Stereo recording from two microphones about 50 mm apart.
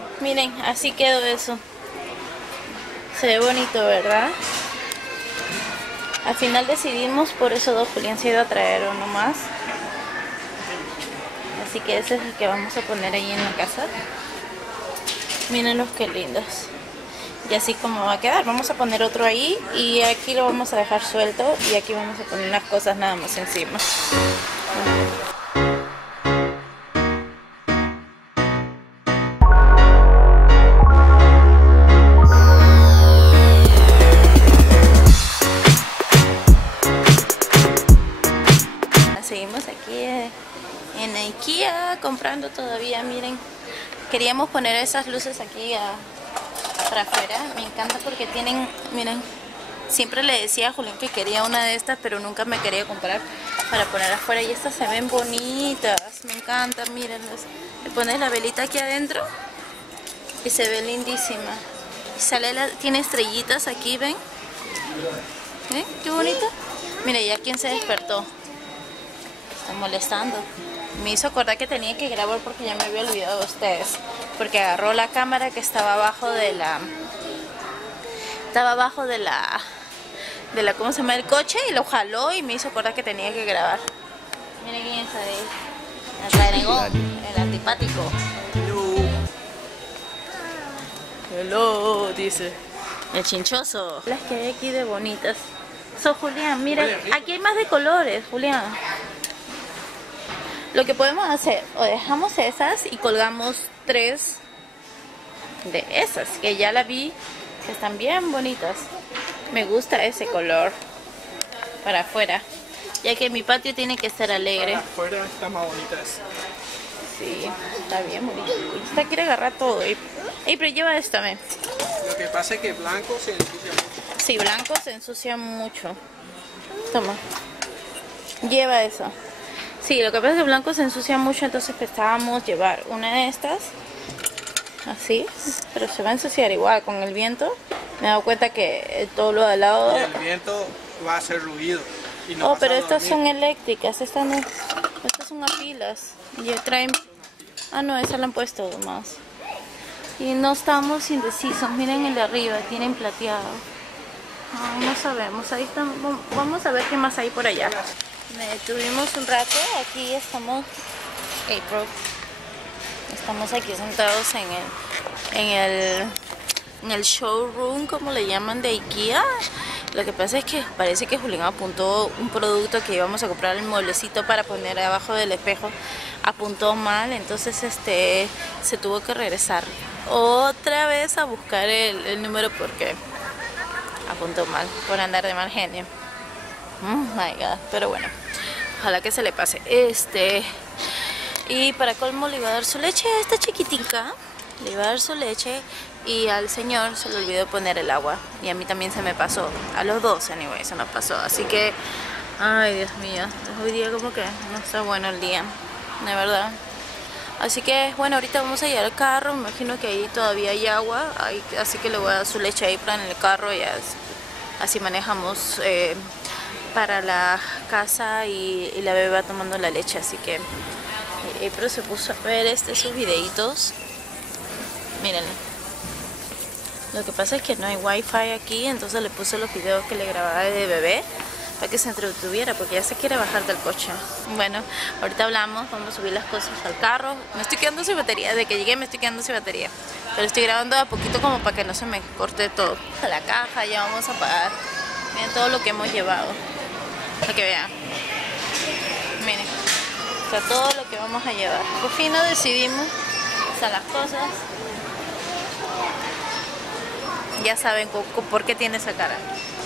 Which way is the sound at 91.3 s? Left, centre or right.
Centre.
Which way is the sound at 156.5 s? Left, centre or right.
Right.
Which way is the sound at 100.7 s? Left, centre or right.
Right.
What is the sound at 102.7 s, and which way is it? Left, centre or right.
A woman's voice, right.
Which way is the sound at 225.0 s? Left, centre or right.
Centre.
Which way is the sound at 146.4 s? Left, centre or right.
Centre.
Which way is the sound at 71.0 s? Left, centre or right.
Centre.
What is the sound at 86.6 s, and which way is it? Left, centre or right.
Speech, centre.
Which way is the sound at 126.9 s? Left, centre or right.
Right.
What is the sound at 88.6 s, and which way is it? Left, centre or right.
Music, centre.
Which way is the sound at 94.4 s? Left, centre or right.
Right.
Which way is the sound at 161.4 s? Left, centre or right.
Right.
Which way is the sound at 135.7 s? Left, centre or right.
Centre.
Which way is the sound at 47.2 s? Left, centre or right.
Centre.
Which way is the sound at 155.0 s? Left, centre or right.
Right.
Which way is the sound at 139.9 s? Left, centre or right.
Centre.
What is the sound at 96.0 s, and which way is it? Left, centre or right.
Speech, centre.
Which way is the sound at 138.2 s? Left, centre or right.
Centre.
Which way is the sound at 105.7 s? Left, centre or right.
Centre.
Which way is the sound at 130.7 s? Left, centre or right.
Right.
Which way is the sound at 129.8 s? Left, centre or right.
Centre.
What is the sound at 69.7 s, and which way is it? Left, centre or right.
A woman's voice, centre.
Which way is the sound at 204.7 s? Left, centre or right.
Centre.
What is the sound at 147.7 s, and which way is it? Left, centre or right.
Speech, right.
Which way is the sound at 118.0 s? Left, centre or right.
Centre.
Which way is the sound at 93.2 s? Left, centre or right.
Centre.